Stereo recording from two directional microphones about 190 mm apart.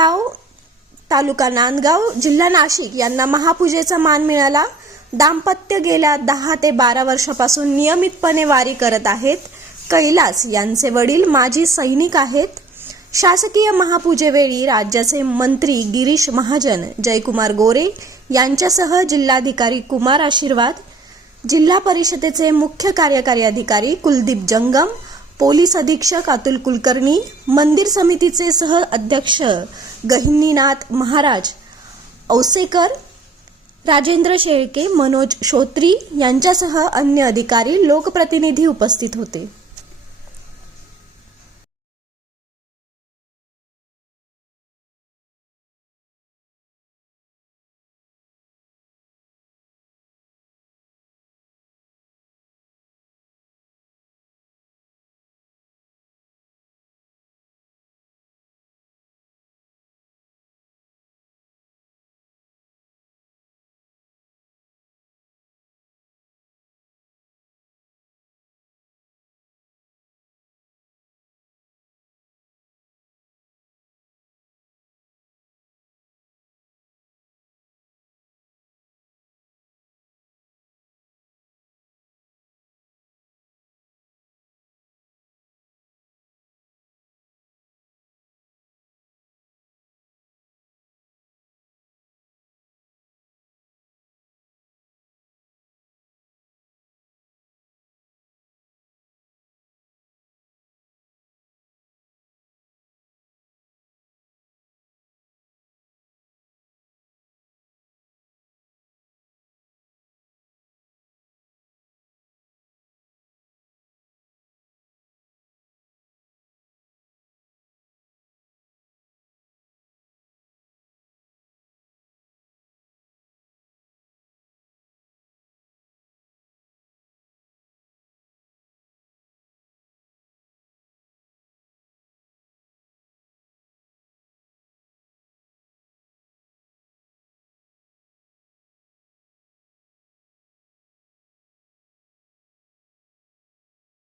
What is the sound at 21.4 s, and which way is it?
Speech, 20° right (ahead or behind).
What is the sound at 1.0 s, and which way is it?
A woman's voice, 20° right (ahead or behind).